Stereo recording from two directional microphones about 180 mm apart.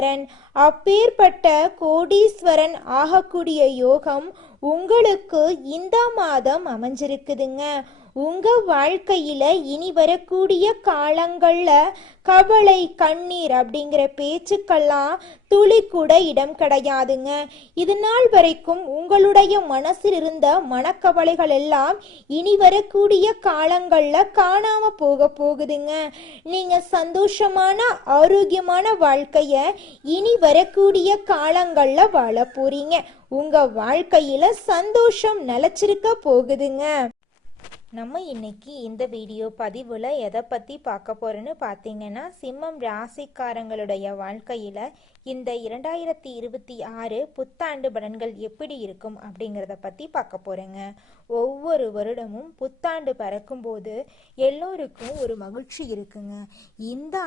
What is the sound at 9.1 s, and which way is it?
Speech, 5° right (ahead or behind).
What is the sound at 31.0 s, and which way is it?
A woman's voice, 25° right (ahead or behind).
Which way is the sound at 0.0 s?
25° right (ahead or behind).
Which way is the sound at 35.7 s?
5° right (ahead or behind).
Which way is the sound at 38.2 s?
Centre (ahead or behind).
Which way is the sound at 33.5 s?
25° right (ahead or behind).